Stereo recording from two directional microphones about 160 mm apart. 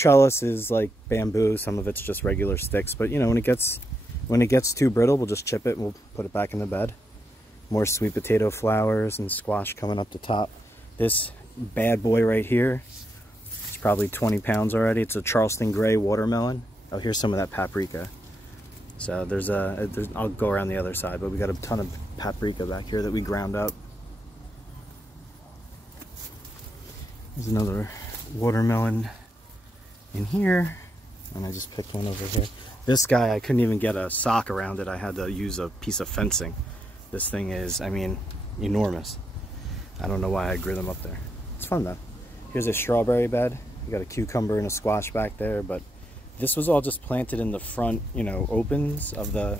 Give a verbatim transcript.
trellis is like bamboo, some of it's just regular sticks, but you know, when it gets when it gets too brittle, we'll just chip it and we'll put it back in the bed. More sweet potato flowers and squash coming up the top. This bad boy right here, it's probably twenty pounds already. It's a Charleston Gray watermelon. Oh, here's some of that paprika. So there's a, there's, I'll go around the other side, but we got a ton of paprika back here that we ground up. There's another watermelon in here, and I just picked one over here. This guy, I couldn't even get a sock around it. I had to use a piece of fencing. This thing is, I mean, enormous. I don't know why I grew them up there. It's fun though. Here's a strawberry bed. We got a cucumber and a squash back there, but this was all just planted in the front, you know, opens of the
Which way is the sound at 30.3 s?
10° left (ahead or behind).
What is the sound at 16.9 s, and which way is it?
Speech, 25° left (ahead or behind).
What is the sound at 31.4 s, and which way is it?
Speech, 25° left (ahead or behind).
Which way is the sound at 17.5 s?
15° left (ahead or behind).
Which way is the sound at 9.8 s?
30° left (ahead or behind).